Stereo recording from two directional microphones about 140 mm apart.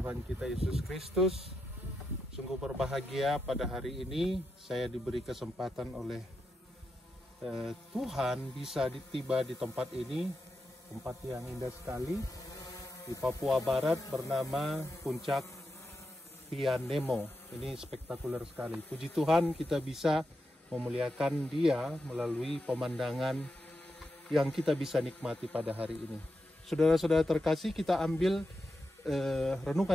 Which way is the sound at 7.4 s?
Centre (ahead or behind).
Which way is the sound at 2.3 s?
5° right (ahead or behind).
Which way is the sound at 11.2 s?
25° right (ahead or behind).